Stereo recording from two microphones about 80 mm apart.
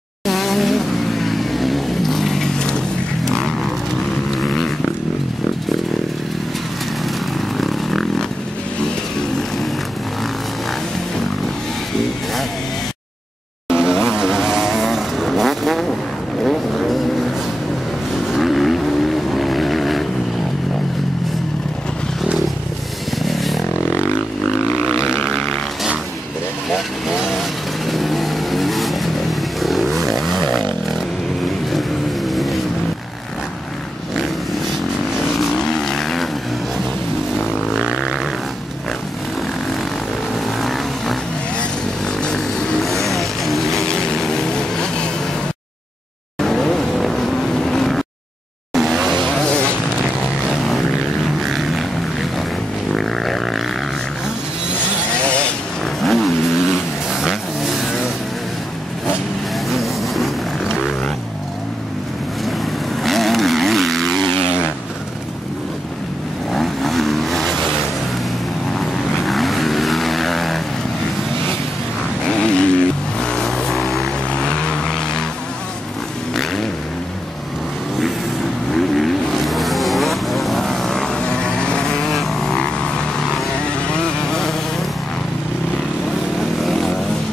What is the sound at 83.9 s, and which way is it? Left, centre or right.
Vehicle, centre.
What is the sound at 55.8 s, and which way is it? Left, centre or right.
Vehicle, centre.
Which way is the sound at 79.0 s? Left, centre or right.
Centre.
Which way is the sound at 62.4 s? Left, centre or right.
Centre.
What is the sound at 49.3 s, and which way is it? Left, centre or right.
Vehicle, centre.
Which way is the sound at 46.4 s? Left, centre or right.
Centre.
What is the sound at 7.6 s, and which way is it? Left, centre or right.
Vehicle, centre.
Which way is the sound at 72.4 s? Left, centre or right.
Centre.